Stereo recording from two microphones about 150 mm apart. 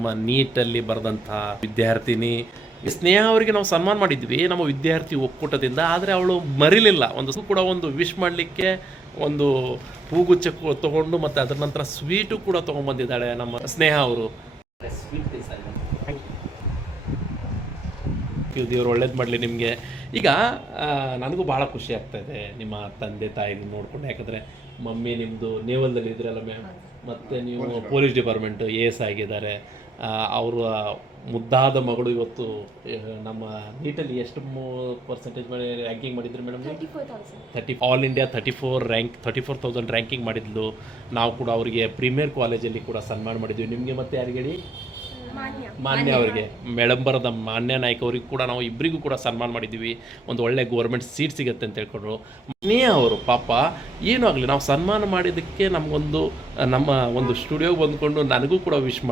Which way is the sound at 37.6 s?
35° right (ahead or behind).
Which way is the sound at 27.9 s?
45° right (ahead or behind).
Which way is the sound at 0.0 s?
15° left (ahead or behind).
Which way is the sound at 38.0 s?
20° right (ahead or behind).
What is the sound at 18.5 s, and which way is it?
A man's voice, 25° right (ahead or behind).